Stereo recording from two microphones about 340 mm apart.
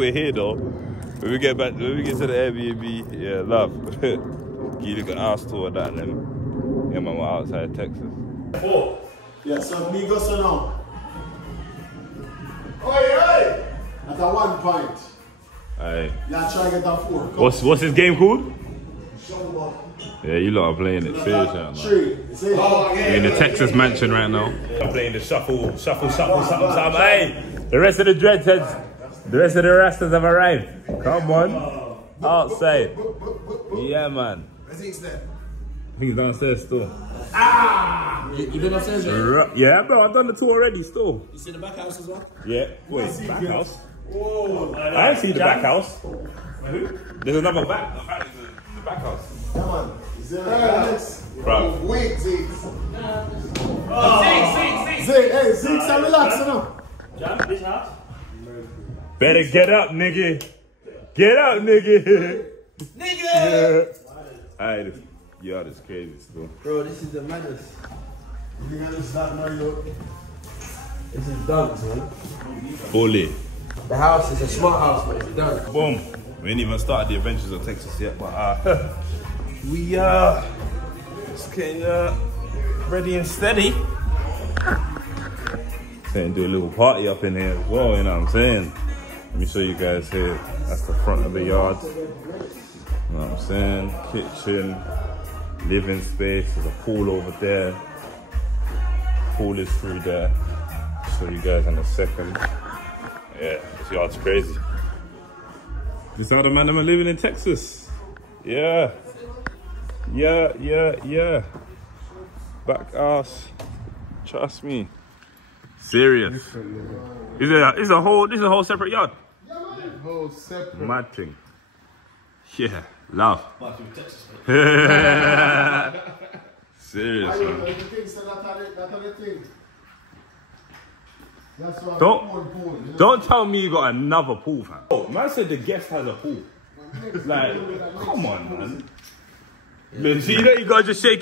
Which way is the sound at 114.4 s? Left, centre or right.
Centre.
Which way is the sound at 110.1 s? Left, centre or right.
Centre.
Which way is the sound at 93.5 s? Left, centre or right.
Centre.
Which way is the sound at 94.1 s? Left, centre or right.
Centre.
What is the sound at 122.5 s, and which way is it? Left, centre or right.
A man's voice, centre.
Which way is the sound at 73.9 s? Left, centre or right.
Centre.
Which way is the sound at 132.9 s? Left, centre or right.
Centre.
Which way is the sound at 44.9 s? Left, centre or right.
Centre.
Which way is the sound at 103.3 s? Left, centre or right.
Centre.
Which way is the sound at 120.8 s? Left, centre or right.
Centre.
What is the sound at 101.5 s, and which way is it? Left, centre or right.
Speech, centre.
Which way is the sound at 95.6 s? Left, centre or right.
Centre.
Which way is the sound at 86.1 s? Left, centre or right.
Centre.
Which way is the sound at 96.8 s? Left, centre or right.
Centre.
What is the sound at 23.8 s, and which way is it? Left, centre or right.
A man's voice, centre.